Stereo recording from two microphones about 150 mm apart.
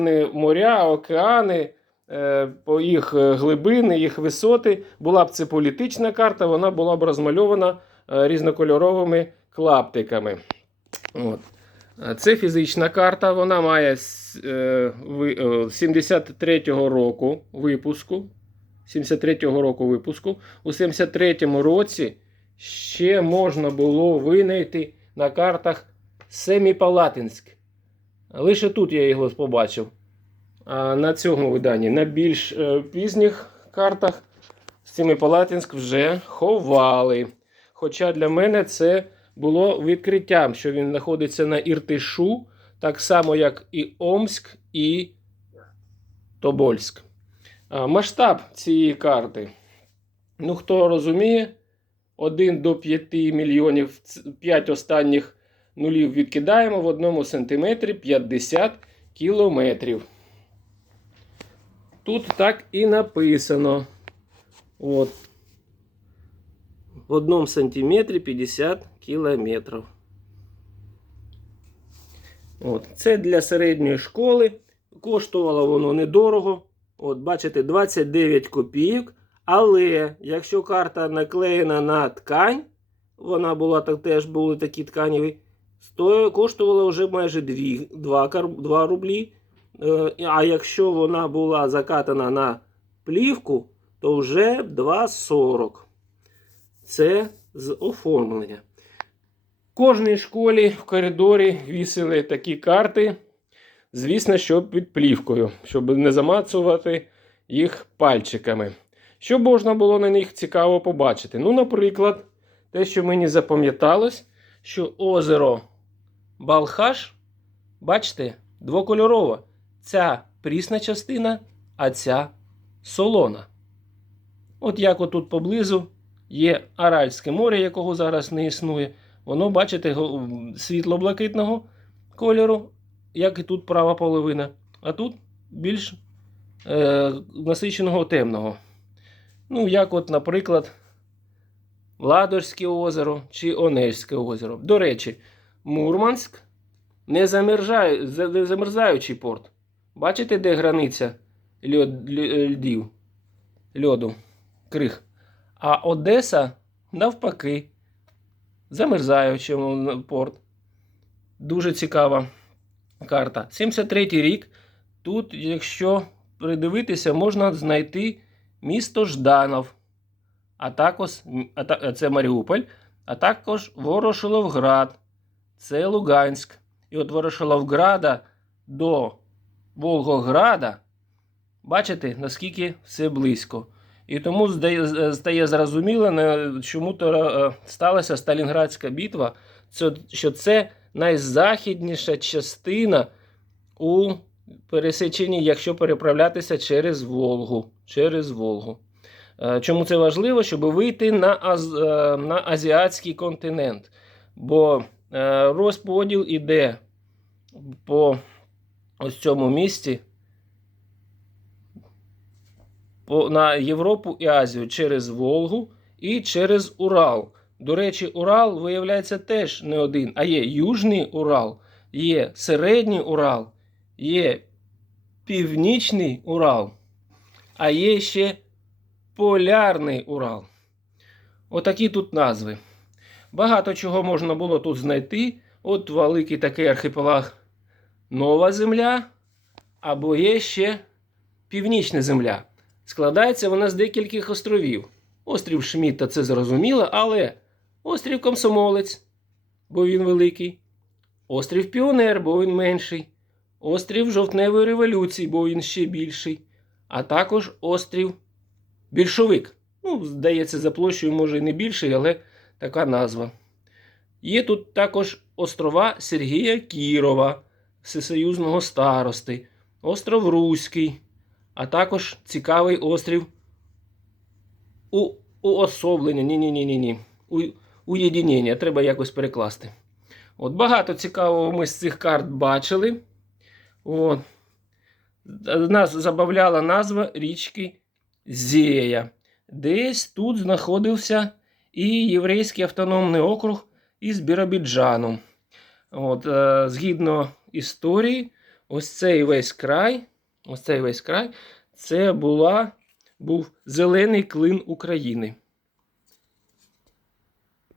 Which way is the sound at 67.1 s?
15° right (ahead or behind).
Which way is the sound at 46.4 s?
Centre (ahead or behind).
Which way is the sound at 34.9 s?
15° right (ahead or behind).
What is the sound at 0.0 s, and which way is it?
Speech, 5° right (ahead or behind).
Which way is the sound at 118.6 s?
Centre (ahead or behind).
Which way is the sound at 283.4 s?
Centre (ahead or behind).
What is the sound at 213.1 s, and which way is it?
Speech, centre (ahead or behind).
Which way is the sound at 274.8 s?
5° left (ahead or behind).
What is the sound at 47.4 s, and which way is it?
Speech, centre (ahead or behind).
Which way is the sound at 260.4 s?
5° left (ahead or behind).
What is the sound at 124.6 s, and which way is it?
Speech, centre (ahead or behind).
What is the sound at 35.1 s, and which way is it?
Speech, centre (ahead or behind).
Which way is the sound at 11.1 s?
10° right (ahead or behind).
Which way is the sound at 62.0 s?
10° right (ahead or behind).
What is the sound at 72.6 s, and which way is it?
Speech, 15° right (ahead or behind).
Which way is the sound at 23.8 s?
15° right (ahead or behind).